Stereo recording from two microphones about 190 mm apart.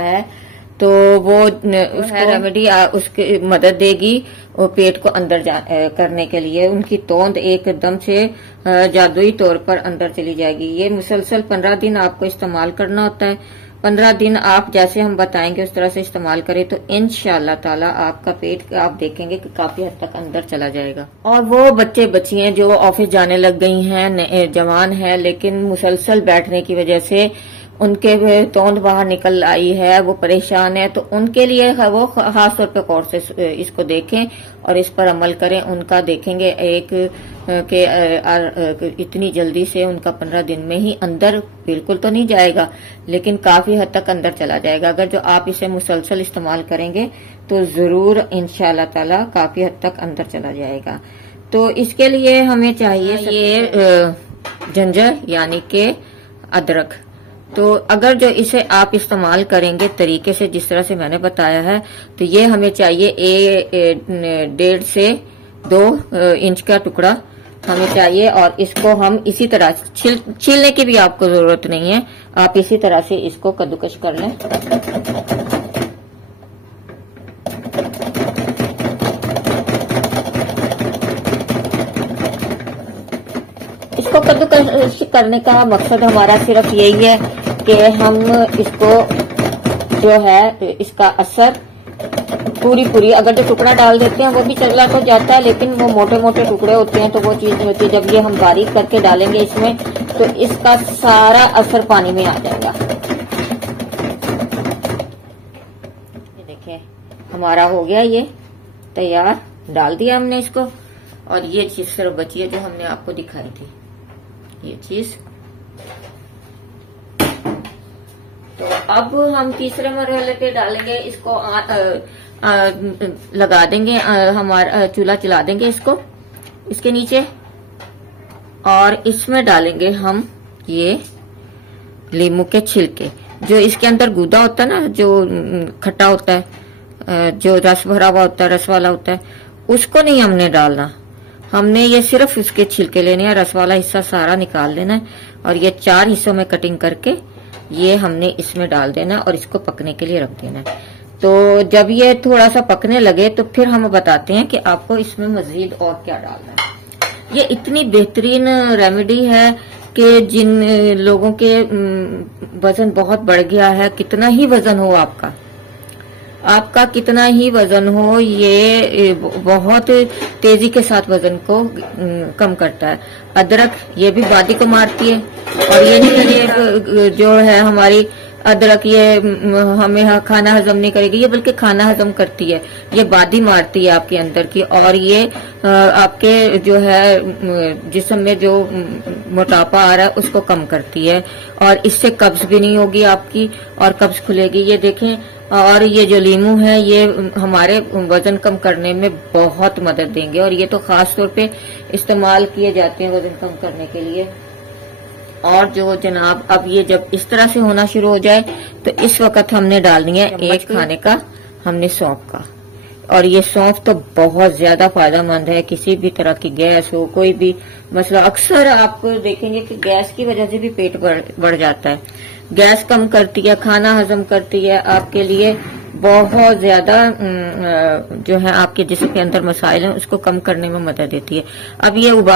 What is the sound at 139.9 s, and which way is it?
Speech, 65° right (ahead or behind).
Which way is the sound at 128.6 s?
65° right (ahead or behind).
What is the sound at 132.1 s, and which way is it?
A woman's voice, 65° right (ahead or behind).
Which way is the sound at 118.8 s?
70° right (ahead or behind).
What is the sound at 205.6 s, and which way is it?
Speech, 65° right (ahead or behind).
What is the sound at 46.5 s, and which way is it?
A woman's voice, 45° right (ahead or behind).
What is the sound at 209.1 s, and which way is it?
Speech, 60° right (ahead or behind).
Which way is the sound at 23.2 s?
60° right (ahead or behind).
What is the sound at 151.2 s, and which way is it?
Speech, 50° right (ahead or behind).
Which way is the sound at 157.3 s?
70° right (ahead or behind).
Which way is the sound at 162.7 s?
60° right (ahead or behind).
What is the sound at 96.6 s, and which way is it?
A woman's voice, 25° right (ahead or behind).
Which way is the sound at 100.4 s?
30° right (ahead or behind).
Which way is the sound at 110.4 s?
65° right (ahead or behind).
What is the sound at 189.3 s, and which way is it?
Speech, 65° right (ahead or behind).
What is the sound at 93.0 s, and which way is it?
A woman's voice, 30° right (ahead or behind).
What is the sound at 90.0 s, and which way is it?
Speech, 30° right (ahead or behind).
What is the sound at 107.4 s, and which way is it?
A woman's voice, 40° right (ahead or behind).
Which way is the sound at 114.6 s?
65° right (ahead or behind).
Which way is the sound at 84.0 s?
30° right (ahead or behind).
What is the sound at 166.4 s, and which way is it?
Speech, 55° right (ahead or behind).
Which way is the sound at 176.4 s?
65° right (ahead or behind).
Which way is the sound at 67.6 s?
50° right (ahead or behind).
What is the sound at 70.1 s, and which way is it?
A woman's voice, 60° right (ahead or behind).